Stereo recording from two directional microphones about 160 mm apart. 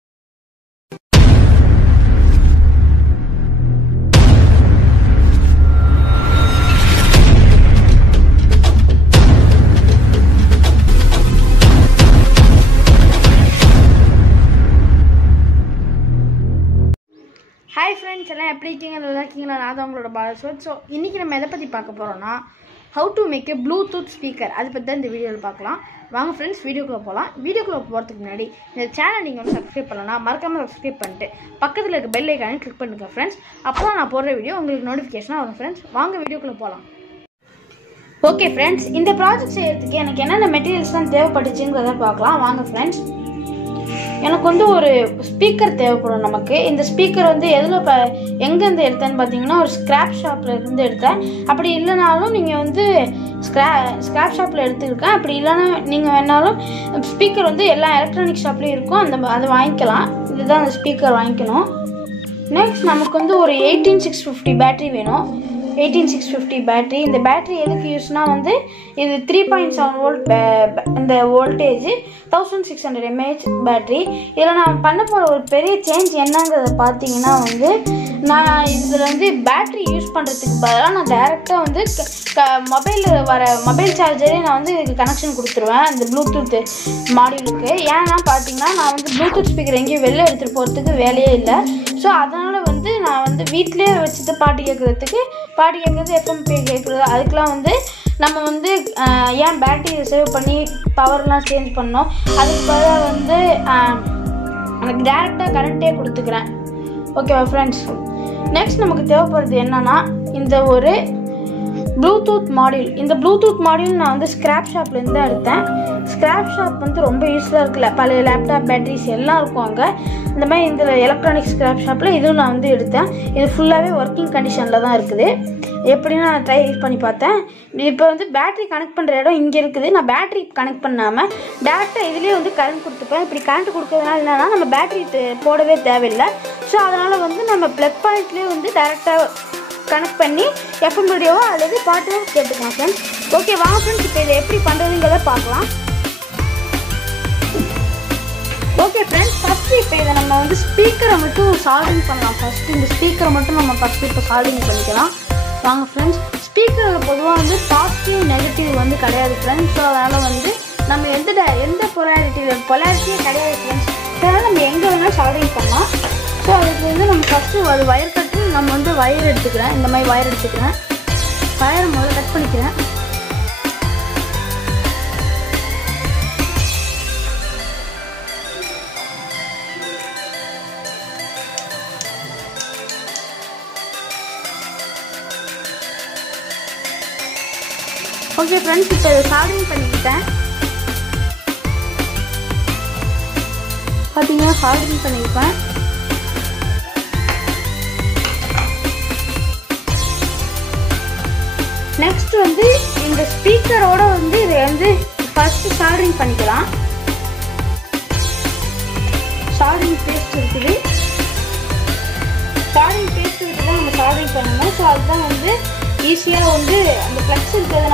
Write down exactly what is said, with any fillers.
Hi friends, எல்லாம் எப்படி இருக்கீங்க? நல்லா இருக்கீங்களா? நான் தான் உங்களோட பாலஸ்வத். ஸோ இன்றைக்கி நம்ம எதை பற்றி பார்க்க போகிறோம்னா how to make a Bluetooth speaker. அதை பற்றி தான் இந்த வீடியோவில் பார்க்கலாம். வாங்க ஃப்ரெண்ட்ஸ், வீடியோக்குள்ளே போகலாம். வீடியோக்குள்ளே போகிறதுக்கு முன்னாடி இந்த சேனல் நீங்கள் வந்து சப்ஸ்கிரைப் பண்ணலாம், மறக்காமல் சப்ஸ்கிரைப் பண்ணிட்டு பக்கத்தில் இருக்க பெல் ஐக்கானே கிளிக் பண்ணுங்கள் ஃப்ரெண்ட்ஸ். அப்போ நான் போடுற வீடியோ உங்களுக்கு நோட்டிஃபிகேஷனாக வரும் ஃப்ரெண்ட்ஸ். வாங்க வீடியோக்குள்ளே போகலாம். ஓகே ஃப்ரெண்ட்ஸ், இந்த ப்ராஜெக்ட் செய்யறதுக்கு எனக்கு என்னென்ன மெட்டீரியல்ஸ் தான் தேவைப்பட்டுச்சுங்கிறத பார்க்கலாம். வாங்க ஃப்ரெண்ட்ஸ், எனக்கு வந்து ஒரு ஸ்பீக்கர் தேவைப்படும். நமக்கு இந்த ஸ்பீக்கர் வந்து எதில் இப்போ எங்கேருந்து எடுத்தேன்னு பார்த்தீங்கன்னா ஒரு ஸ்க்ராப் ஷாப்பில் இருந்து எடுத்தேன். அப்படி இல்லைனாலும் நீங்கள் வந்து ஸ்க்ரா ஸ்க்ராப் ஷாப்பில் எடுத்துருக்கேன். அப்படி இல்லைன்னா நீங்கள் வேணாலும் ஸ்பீக்கர் வந்து எல்லா எலக்ட்ரானிக் ஷாப்லேயும் இருக்கும், அந்த அதை வாங்கிக்கலாம். இதுதான் அந்த ஸ்பீக்கர் வாங்கிக்கணும். நெக்ஸ்ட் நமக்கு வந்து ஒரு எயிட்டீன் சிக்ஸ் ஃபிஃப்டி பேட்ரி வேணும். Eighteen six fifty battery. இந்த பேட்ரி எதுக்கு யூஸ்னால் வந்து இது த்ரீ பாயிண்ட் செவன் வோல்ட் இந்த voltage thousand six hundred mAh battery. இதில் நான் பண்ண போகிற ஒரு பெரிய சேஞ்ச் என்னங்கிறத பார்த்தீங்கன்னா வந்து நான் இதில் வந்து பேட்ரி யூஸ் பண்ணுறதுக்கு பதிலாக நான் டைரெக்டாக வந்து க மொபைலில் வர மொபைல் சார்ஜரே நான் வந்து இதுக்கு கனெக்ஷன் கொடுத்துருவேன் இந்த ப்ளூடூத் மாடியூலுக்கு. ஏன்னா பார்த்தீங்கன்னா நான் வந்து ப்ளூடூத் ஸ்பீக்கர் எங்கேயும் வெளில எடுத்துகிட்டு போகிறதுக்கு வேலையே இல்லை. ஸோ அதனால் வந்து நான் வந்து வீட்டிலே வச்சுட்டு பாட்டு கேட்குறதுக்கு பாட்டு கேட்குறது எஃப்எம்பி கேட்குறது அதுக்கெலாம் வந்து நம்ம வந்து ஏன் பேட்டரியை சேவ் பண்ணி பவர்லாம் சேஞ்ச் பண்ணோம், அதுக்கு பதிலாக வந்து எனக்கு டேரெக்டாக கரண்ட்டே கொடுத்துக்கிறேன். ஓகேவா ஃப்ரெண்ட்ஸ்? நெக்ஸ்ட் நமக்கு தேவைப்படுறது என்னென்னா இந்த ஒரு ப்ளூடூத் மாடியூல். இந்த ப்ளூடூத் மாடியூல் நான் வந்து ஸ்க்ராப் ஷாப்லேருந்து தான் எடுத்தேன். ஸ்க்ராப் ஷாப் வந்து ரொம்ப யூஸ்ஃபுல்லாக இருக்குல்ல, பழைய லேப்டாப் பேட்டரிஸ் எல்லாம் இருக்கும் அங்கே. இந்த மாதிரி இந்த எலக்ட்ரானிக் ஸ்க்ராப் ஷாப்பில் இதுவும் நான் வந்து எடுத்தேன். இது ஃபுல்லாகவே ஒர்க்கிங் கண்டிஷனில் தான் இருக்குது. எப்படின்னு நான் ட்ரை பண்ணி பார்த்தேன். இப்போ வந்து பேட்ரி கனெக்ட் பண்ணுற இடம் இங்கே இருக்குது. நான் பேட்ரி கனெக்ட் பண்ணாமல் டேரெக்டாக இதுலேயே வந்து கரண்ட் கொடுத்துப்பேன். இப்படி கரண்ட் கொடுக்கறதுனால என்னென்னா நம்ம பேட்ரி போடவே தேவையில்லை. ஸோ அதனால் வந்து நம்ம ப்ளக் பாயிண்ட்லேயே வந்து டேரெக்டாக கனெக்ட் பண்ணி எஃப்எம் ரேடியோவோ அல்லது பாட்டோ கேட்டுக்கலாம் ஃப்ரெண்ட்ஸ். ஓகே வாங்க ஃப்ரெண்ட்ஸ், இப்போ இதை எப்படி பண்ணுறதுங்கிறத பார்க்கலாம். ஓகே ஃப்ரெண்ட்ஸ், ஃபஸ்ட்டு இப்போ இதை நம்ம வந்து ஸ்பீக்கரை மட்டும் சால்விங் பண்ணலாம். ஃபஸ்ட்டு இந்த ஸ்பீக்கரை மட்டும் நம்ம ஃபஸ்ட்டு இப்போ சால்விங் பண்ணிக்கலாம். வாங்க ஃப்ரெண்ட்ஸ், ஸ்பீக்கரில் பொதுவாக வந்து பாசிட்டிவ் நெகட்டிவ் வந்து கிடையாது ஃப்ரெண்ட்ஸ். ஸோ அதனால் வந்து நம்ம எந்த எந்த பொலாரிட்டியில் பொலாரிட்டியே கிடையாது ஃப்ரெண்ட்ஸ். அதனால் நம்ம எங்கே வேணால் சால்விங் பண்ணலாம். ஸோ அதுக்கு வந்து நம்ம ஃபஸ்ட்டு அது வயர் கட்டு நம்ம வந்து வயர் எடுத்துக்கிறேன். இந்த மாதிரி வயர் எடுத்துக்கிறேன். வயரை முதல்ல கட் பண்ணிக்கிறேன். ஓகே ஃப்ரெண்ட்ஸ், இப்போ இதை சால்விங் பண்ணிக்கிட்டேன். பார்த்தீங்கன்னா சால்விங் பண்ணியிருப்பேன். நெக்ஸ்ட் வந்து இந்த ஸ்பீக்கரோட வந்து இதை வந்து ஃபஸ்ட்டு சால்டரிங் பண்ணிக்கலாம். சால்டரிங் பேஸ்ட் இருக்குது. சால்டரிங் பேஸ்ட் இருக்குது தான் நம்ம சால்டரிங் பண்ணணும். ஸோ அதுதான் வந்து ஈஸியாக வந்து அந்த ஃப்ளக்ஸ் இருக்கிறது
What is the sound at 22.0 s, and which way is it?
A woman's voice, 15° right (ahead or behind).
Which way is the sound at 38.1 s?
10° right (ahead or behind).